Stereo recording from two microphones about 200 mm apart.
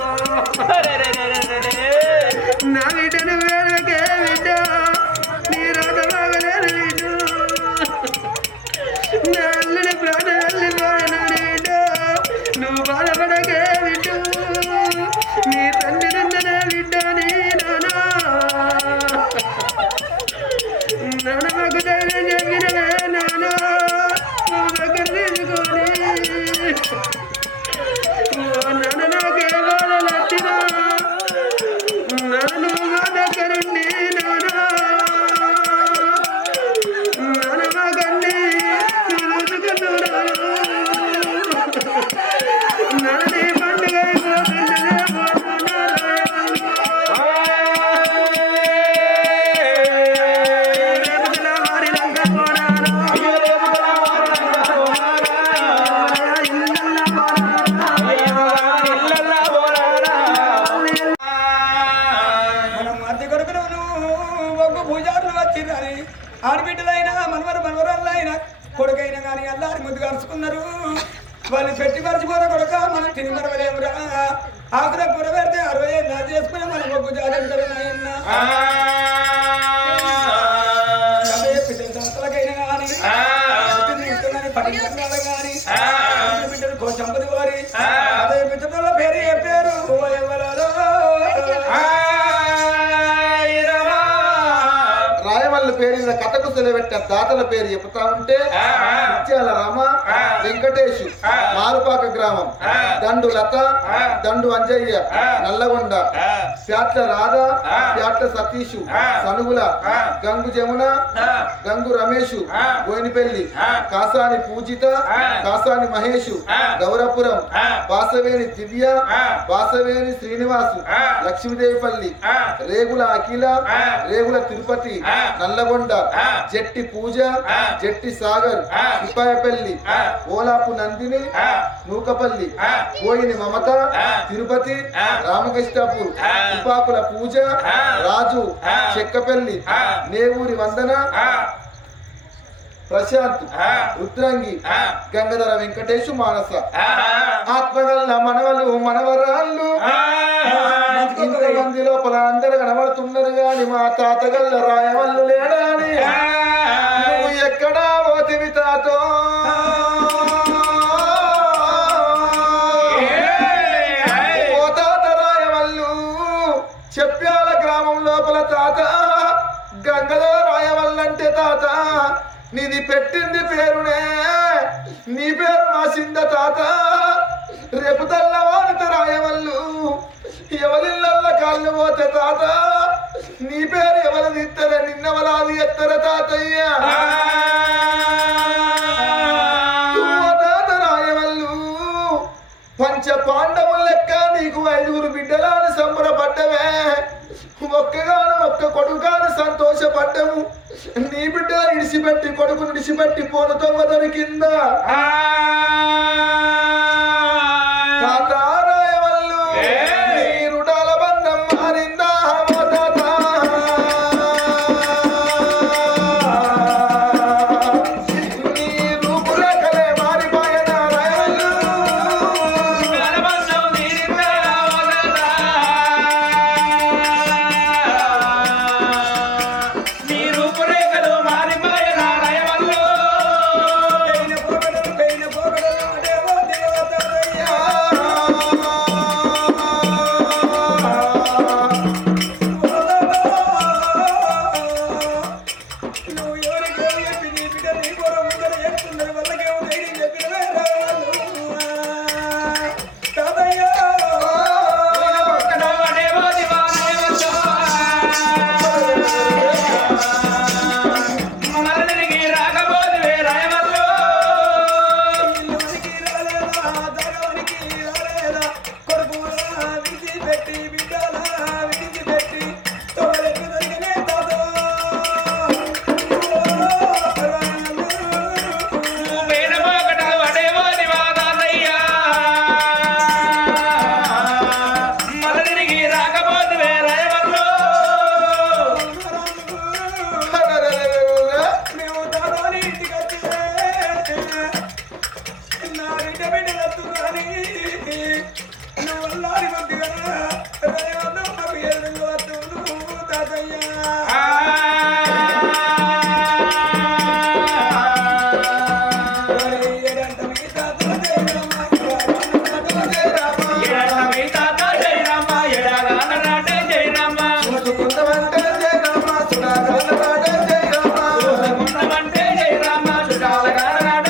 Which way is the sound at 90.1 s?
Centre (ahead or behind).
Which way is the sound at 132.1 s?
Centre (ahead or behind).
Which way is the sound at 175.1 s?
Centre (ahead or behind).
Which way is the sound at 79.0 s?
5° right (ahead or behind).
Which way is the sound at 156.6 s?
Centre (ahead or behind).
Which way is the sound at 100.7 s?
Centre (ahead or behind).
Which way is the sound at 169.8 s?
Centre (ahead or behind).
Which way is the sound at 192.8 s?
Centre (ahead or behind).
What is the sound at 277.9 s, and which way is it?
Music, centre (ahead or behind).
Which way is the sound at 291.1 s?
Centre (ahead or behind).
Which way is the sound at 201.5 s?
Centre (ahead or behind).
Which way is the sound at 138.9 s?
Centre (ahead or behind).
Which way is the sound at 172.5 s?
Centre (ahead or behind).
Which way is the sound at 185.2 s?
Centre (ahead or behind).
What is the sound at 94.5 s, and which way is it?
Speech, 5° right (ahead or behind).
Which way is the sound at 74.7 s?
Centre (ahead or behind).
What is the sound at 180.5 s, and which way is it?
Singing, centre (ahead or behind).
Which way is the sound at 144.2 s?
Centre (ahead or behind).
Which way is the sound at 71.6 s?
Centre (ahead or behind).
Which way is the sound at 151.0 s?
10° right (ahead or behind).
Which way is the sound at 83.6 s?
55° right (ahead or behind).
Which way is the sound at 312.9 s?
Centre (ahead or behind).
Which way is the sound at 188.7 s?
5° left (ahead or behind).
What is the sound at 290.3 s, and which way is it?
Music, centre (ahead or behind).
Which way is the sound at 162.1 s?
Centre (ahead or behind).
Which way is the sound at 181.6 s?
5° right (ahead or behind).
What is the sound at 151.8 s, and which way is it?
A man's voice, centre (ahead or behind).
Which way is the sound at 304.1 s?
Centre (ahead or behind).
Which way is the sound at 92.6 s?
Centre (ahead or behind).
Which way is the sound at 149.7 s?
Centre (ahead or behind).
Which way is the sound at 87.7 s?
Centre (ahead or behind).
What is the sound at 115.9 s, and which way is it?
A man's voice, centre (ahead or behind).